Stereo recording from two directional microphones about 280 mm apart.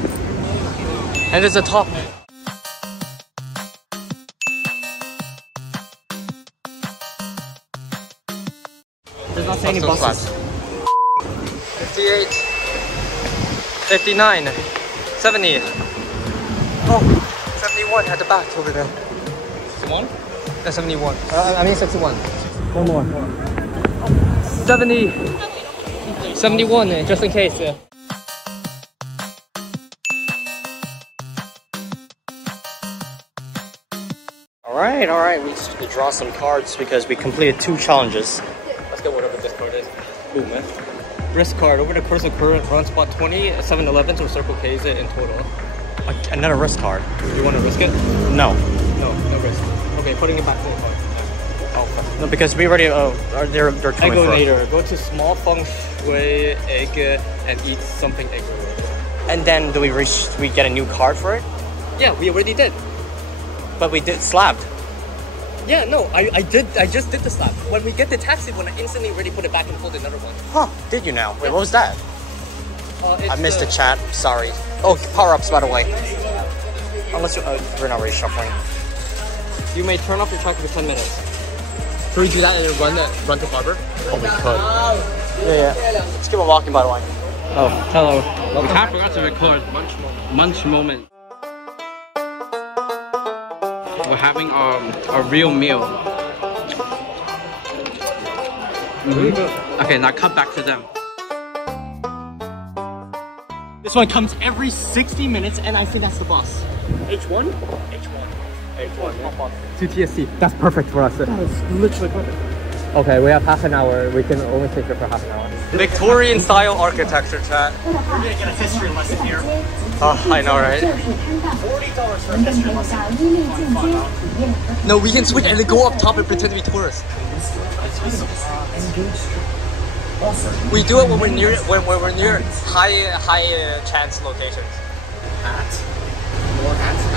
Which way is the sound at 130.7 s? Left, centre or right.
Centre.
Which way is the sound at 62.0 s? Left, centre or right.
Left.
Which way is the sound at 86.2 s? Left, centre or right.
Centre.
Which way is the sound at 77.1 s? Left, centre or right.
Centre.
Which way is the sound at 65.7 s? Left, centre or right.
Left.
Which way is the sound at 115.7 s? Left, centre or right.
Centre.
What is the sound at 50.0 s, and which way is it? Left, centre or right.
Speech, left.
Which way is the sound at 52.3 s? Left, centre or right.
Centre.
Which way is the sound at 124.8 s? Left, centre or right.
Centre.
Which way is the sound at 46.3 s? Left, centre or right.
Centre.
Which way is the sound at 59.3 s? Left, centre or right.
Centre.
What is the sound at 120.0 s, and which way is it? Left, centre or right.
Speech, centre.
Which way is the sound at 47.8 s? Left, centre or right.
Left.